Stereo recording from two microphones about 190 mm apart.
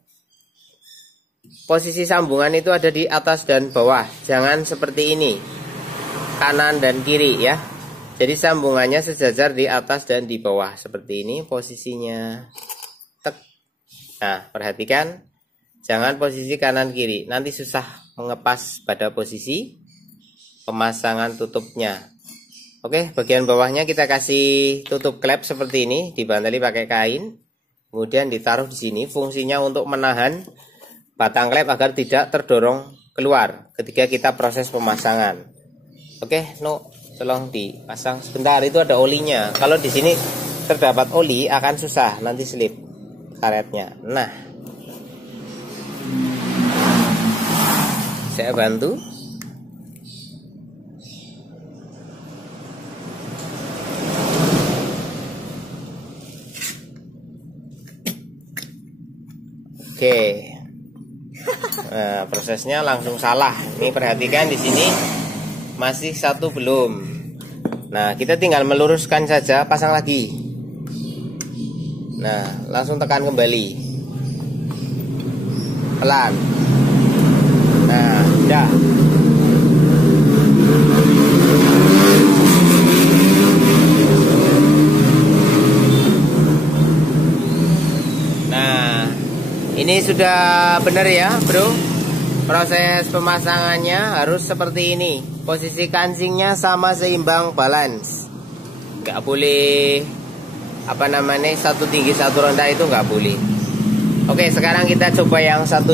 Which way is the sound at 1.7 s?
10° right (ahead or behind).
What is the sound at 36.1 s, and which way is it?
Speech, centre (ahead or behind).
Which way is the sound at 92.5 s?
10° right (ahead or behind).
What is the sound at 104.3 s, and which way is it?
Speech, 5° right (ahead or behind).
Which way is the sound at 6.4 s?
10° right (ahead or behind).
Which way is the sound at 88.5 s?
5° right (ahead or behind).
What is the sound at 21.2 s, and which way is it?
A man's voice, 10° right (ahead or behind).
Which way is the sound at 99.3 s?
10° right (ahead or behind).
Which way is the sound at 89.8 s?
Centre (ahead or behind).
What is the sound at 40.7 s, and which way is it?
Speech, 10° right (ahead or behind).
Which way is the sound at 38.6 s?
15° right (ahead or behind).